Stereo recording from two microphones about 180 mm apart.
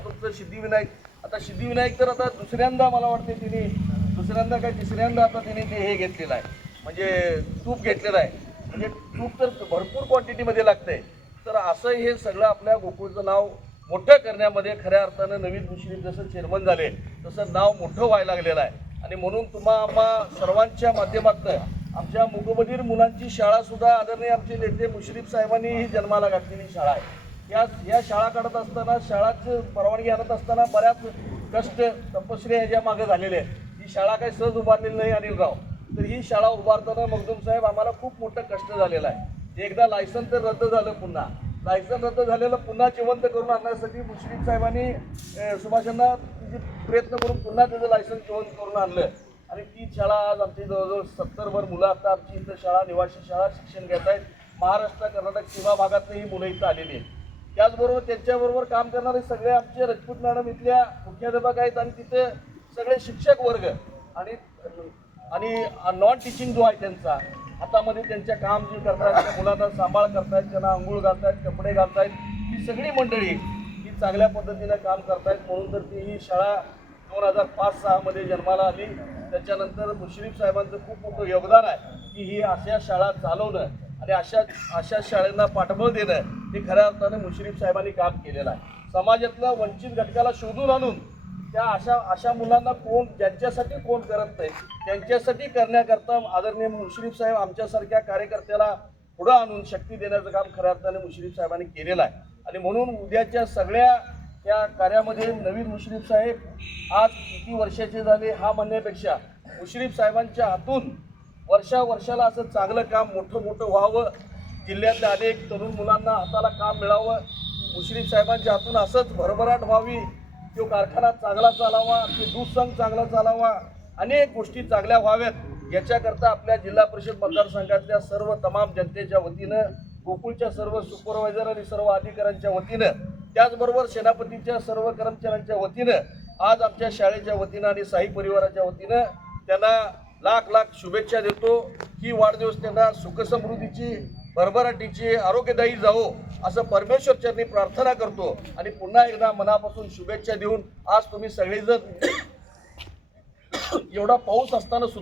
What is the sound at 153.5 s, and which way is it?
A man's voice, centre (ahead or behind).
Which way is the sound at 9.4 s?
Centre (ahead or behind).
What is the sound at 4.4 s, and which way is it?
A man's voice, centre (ahead or behind).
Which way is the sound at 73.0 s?
Centre (ahead or behind).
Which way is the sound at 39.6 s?
Centre (ahead or behind).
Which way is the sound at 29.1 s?
Centre (ahead or behind).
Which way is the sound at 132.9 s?
Centre (ahead or behind).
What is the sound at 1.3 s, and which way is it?
A man's voice, centre (ahead or behind).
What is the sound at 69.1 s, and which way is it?
Speech, 20° left (ahead or behind).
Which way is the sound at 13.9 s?
5° right (ahead or behind).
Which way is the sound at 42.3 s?
Centre (ahead or behind).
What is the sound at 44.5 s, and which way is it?
A man's voice, centre (ahead or behind).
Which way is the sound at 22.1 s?
5° left (ahead or behind).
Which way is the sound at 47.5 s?
Centre (ahead or behind).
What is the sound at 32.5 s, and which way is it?
A man's voice, centre (ahead or behind).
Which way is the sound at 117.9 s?
5° right (ahead or behind).